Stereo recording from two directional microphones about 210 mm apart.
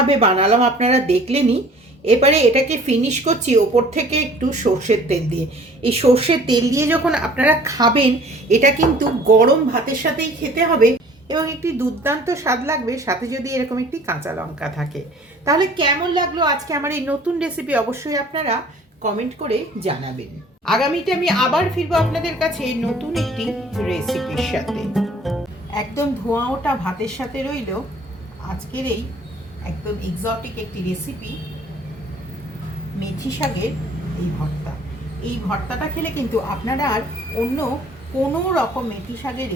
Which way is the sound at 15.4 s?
20° right (ahead or behind).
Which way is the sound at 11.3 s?
15° right (ahead or behind).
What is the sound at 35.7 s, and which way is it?
A woman's voice, 10° left (ahead or behind).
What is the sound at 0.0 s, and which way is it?
A woman's voice, 25° right (ahead or behind).